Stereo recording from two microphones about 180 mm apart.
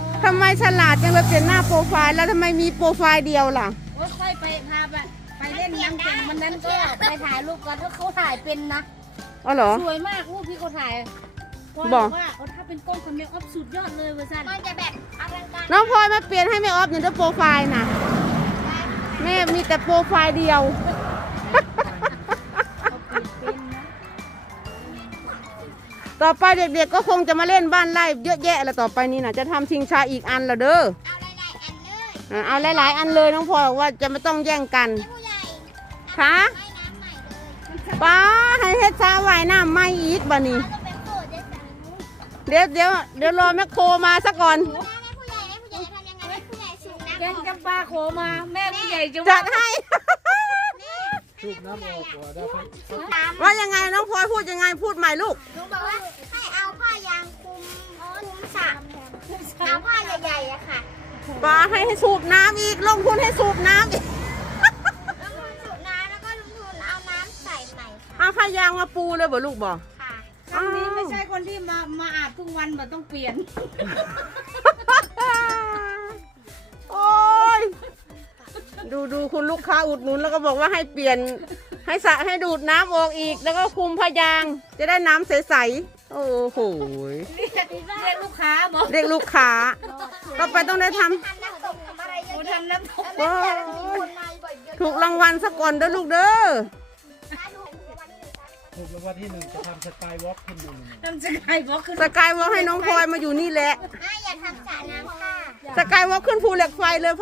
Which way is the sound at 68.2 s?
10° right (ahead or behind).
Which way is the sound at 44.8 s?
25° left (ahead or behind).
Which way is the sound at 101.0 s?
85° right.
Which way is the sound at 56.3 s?
15° right (ahead or behind).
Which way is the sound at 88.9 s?
5° left (ahead or behind).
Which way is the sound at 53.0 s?
Centre (ahead or behind).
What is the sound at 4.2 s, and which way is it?
Music, 70° right (ahead or behind).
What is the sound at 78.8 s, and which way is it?
Speech, 10° right (ahead or behind).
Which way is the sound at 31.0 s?
30° left (ahead or behind).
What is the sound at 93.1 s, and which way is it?
A child's voice, 5° left (ahead or behind).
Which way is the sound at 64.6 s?
Centre (ahead or behind).